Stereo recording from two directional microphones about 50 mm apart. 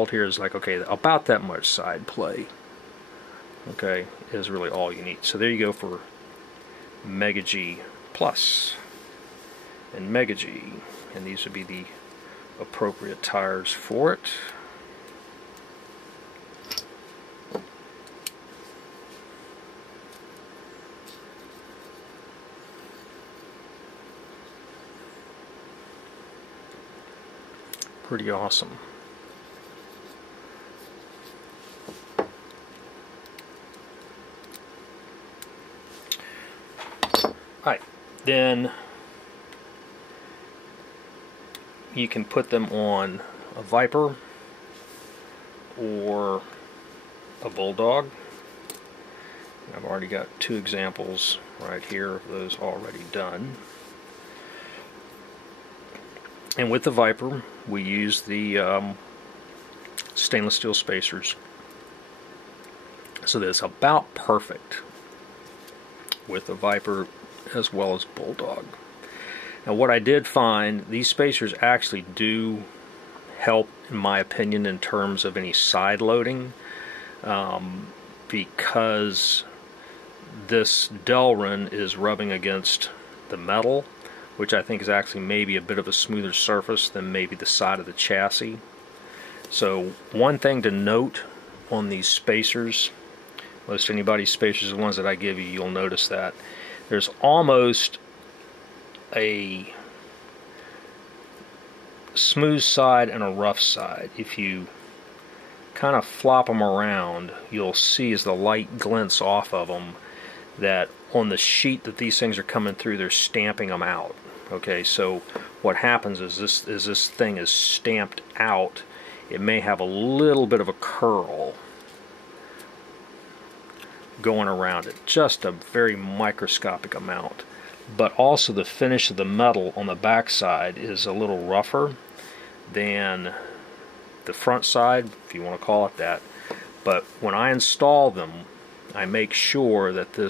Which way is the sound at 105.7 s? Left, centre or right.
Left.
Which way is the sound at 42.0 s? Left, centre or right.
Left.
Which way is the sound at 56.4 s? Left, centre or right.
Left.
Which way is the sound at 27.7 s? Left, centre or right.
Left.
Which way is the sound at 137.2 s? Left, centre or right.
Left.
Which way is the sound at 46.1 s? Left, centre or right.
Left.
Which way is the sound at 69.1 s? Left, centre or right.
Left.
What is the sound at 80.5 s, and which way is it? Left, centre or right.
Speech, left.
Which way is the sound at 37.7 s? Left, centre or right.
Left.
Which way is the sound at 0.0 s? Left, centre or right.
Left.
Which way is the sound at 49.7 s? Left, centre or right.
Left.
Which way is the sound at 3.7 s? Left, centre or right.
Left.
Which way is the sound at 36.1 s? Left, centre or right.
Left.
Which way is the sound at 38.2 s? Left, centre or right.
Left.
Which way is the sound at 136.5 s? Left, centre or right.
Left.